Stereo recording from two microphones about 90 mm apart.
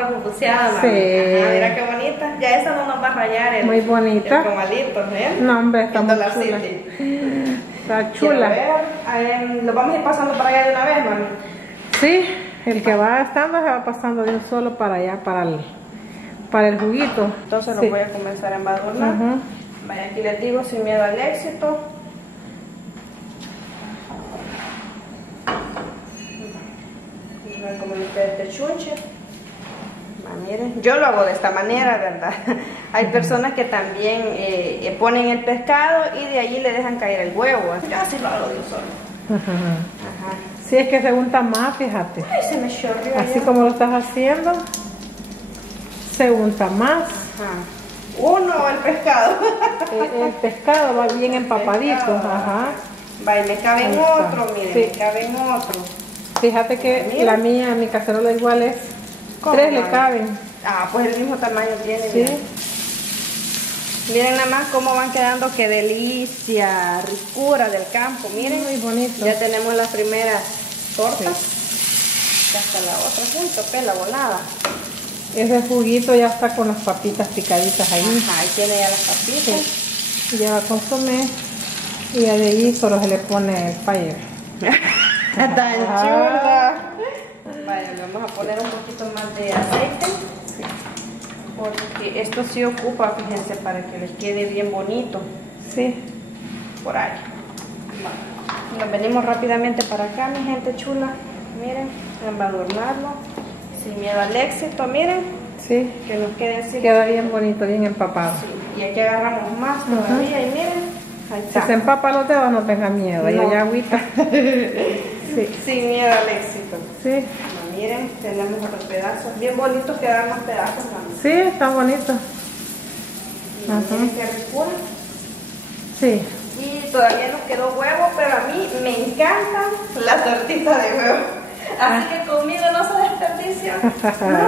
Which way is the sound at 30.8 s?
15° left (ahead or behind).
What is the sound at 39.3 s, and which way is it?
Speech, 20° right (ahead or behind).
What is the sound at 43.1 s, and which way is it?
A woman's voice, 15° left (ahead or behind).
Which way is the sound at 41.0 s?
15° left (ahead or behind).